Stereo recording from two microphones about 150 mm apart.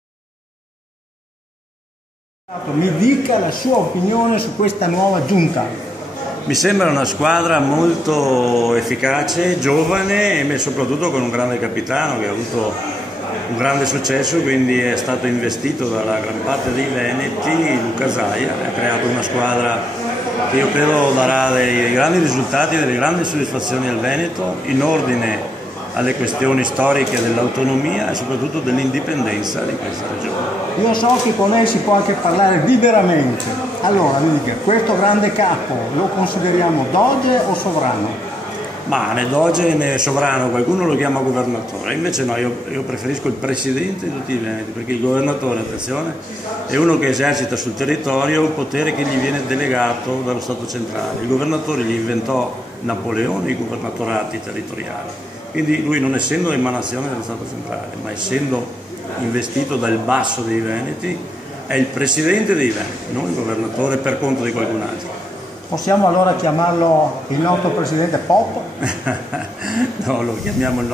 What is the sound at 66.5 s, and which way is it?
A man's voice, 40° left (ahead or behind).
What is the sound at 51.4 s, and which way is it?
A man's voice, 5° right (ahead or behind).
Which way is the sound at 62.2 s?
5° right (ahead or behind).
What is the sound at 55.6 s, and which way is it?
Speech, 5° right (ahead or behind).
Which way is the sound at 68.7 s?
10° right (ahead or behind).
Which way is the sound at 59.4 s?
5° right (ahead or behind).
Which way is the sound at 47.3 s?
Centre (ahead or behind).